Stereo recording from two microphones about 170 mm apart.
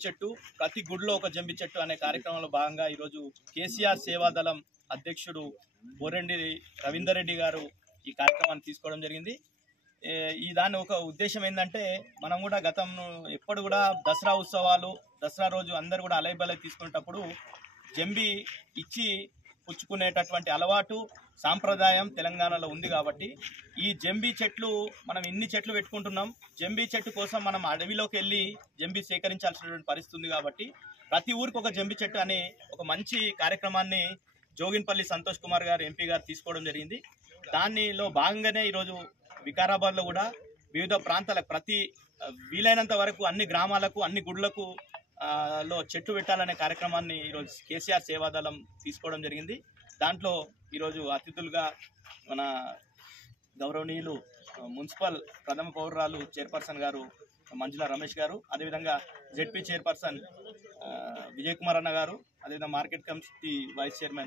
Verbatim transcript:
చెట్టు ప్రతి గుడిలో ఒక జంబి చెట్టు అనే కార్యక్రమంలో భాగంగా ఈరోజు కేసీఆర్ సేవాదళం అధ్యక్షుడు బోరెండి రవీందర్ రెడ్డి గారు ఈ కార్యక్రమాన్ని తీసుకోవడం జరిగింది. ఈ దాని ఒక ఉద్దేశం ఏంటంటే మనం కూడా గతం ఎప్పుడు కూడా దసరా ఉత్సవాలు దసరా రోజు అందరు కూడా అలైబలై తీసుకునేటప్పుడు జంబి ఇచ్చి పుచ్చుకునేటటువంటి అలవాటు సాంప్రదాయం తెలంగాణలో ఉంది. కాబట్టి ఈ జంబి చెట్లు మనం ఇన్ని చెట్లు పెట్టుకుంటున్నాం, జంబి చెట్టు కోసం మనం అడవిలోకి వెళ్ళి జంబి సేకరించాల్సినటువంటి పరిస్థితి ఉంది. కాబట్టి ప్రతి ఊరికి ఒక జంబి చెట్టు అని ఒక మంచి కార్యక్రమాన్ని జోగిన్పల్లి సంతోష్ కుమార్ గారు ఎంపీ గారు తీసుకోవడం జరిగింది. దానిలో భాగంగానే ఈరోజు వికారాబాద్లో కూడా వివిధ ప్రాంతాలకు ప్రతి వీలైనంత వరకు అన్ని గ్రామాలకు అన్ని గుడులకు లో చెట్టు పెట్టాలనే కార్యక్రమాన్ని ఈరోజు కేసీఆర్ సేవాదళం తీసుకోవడం జరిగింది. దాంట్లో ఈరోజు అతిథులుగా మన గౌరవనీయులు మున్సిపల్ ప్రథమ పౌరురాలు చైర్పర్సన్ గారు మంజుల రమేష్ గారు, అదేవిధంగా జెడ్పీ చైర్పర్సన్ విజయ్ కుమార్ అన్న గారు, అదేవిధంగా మార్కెట్ కమిటీ వైస్ చైర్మన్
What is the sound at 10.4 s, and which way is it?
A man's voice, 10° right (ahead or behind).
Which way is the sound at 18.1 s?
45° right (ahead or behind).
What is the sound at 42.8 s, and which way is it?
A man's voice, 10° right (ahead or behind).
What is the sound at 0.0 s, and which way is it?
A man's voice, 5° right (ahead or behind).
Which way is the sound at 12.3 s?
5° right (ahead or behind).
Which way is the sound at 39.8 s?
5° right (ahead or behind).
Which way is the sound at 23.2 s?
45° right (ahead or behind).